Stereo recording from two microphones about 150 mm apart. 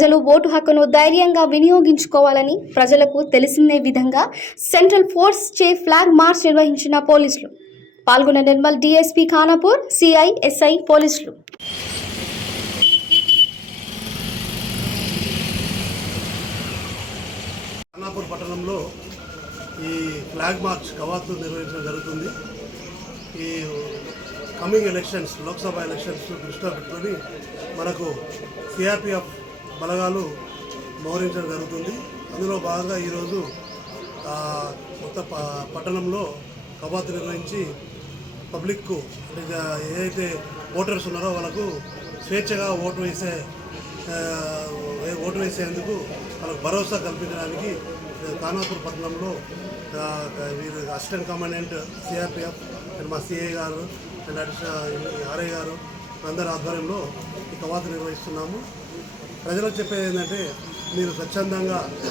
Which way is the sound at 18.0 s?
10° right (ahead or behind).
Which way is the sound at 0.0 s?
20° left (ahead or behind).